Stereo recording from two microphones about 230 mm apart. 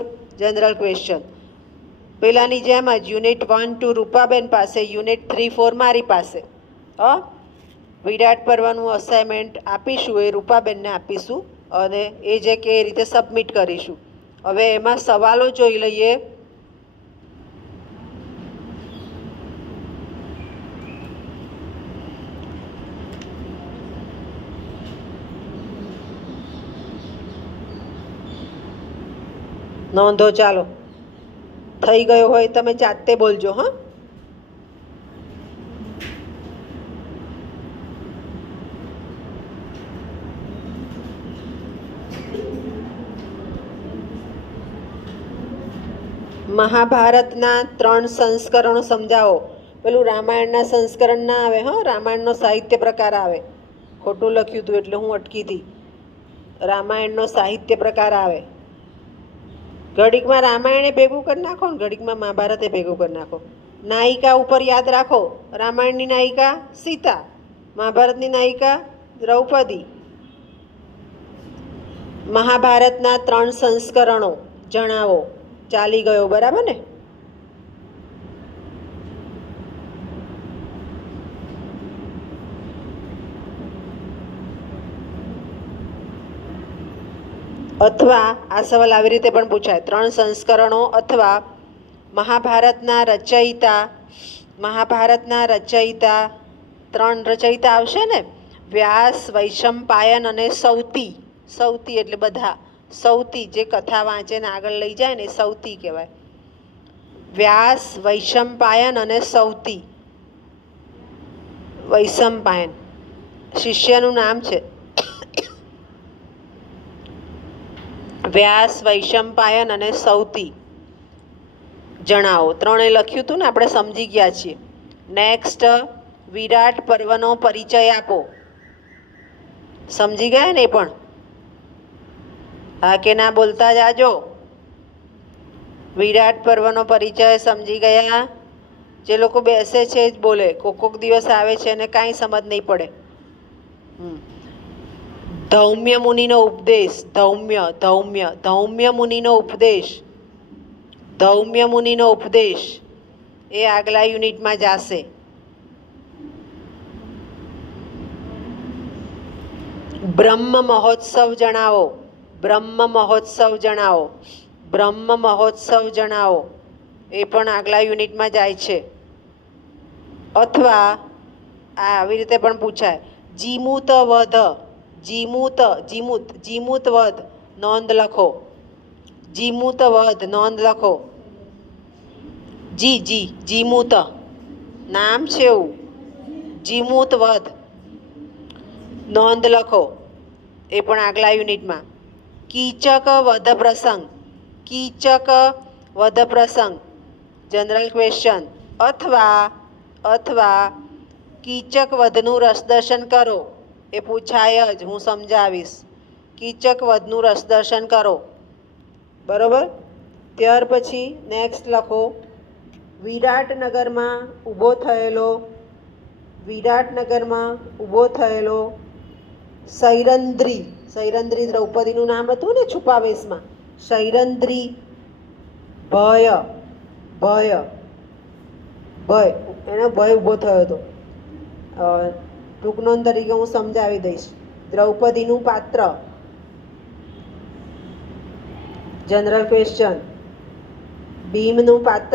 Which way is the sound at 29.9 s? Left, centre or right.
Left.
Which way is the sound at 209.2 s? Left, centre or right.
Left.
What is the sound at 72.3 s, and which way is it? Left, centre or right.
A woman's voice, left.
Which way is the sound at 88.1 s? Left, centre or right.
Left.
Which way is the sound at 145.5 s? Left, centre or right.
Left.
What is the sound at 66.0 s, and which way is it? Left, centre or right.
A woman's voice, left.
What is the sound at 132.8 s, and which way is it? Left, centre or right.
A man's voice, left.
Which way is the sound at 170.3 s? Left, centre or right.
Left.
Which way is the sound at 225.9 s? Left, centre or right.
Left.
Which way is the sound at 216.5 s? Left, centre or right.
Centre.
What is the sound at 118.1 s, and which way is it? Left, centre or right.
Speech, left.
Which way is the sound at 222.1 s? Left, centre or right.
Left.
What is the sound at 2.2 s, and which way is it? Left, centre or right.
A man's voice, left.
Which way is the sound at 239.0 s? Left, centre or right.
Centre.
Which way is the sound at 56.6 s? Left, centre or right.
Left.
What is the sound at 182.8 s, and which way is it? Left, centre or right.
A man's voice, left.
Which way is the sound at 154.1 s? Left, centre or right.
Left.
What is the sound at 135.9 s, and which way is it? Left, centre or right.
A man's voice, left.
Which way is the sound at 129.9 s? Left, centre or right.
Left.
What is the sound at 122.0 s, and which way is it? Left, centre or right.
Speech, left.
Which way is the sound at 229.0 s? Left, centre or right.
Centre.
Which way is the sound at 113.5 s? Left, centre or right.
Left.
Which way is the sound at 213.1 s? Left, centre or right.
Centre.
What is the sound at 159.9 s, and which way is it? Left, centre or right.
A man's voice, left.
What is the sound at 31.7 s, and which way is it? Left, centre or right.
A man's voice, left.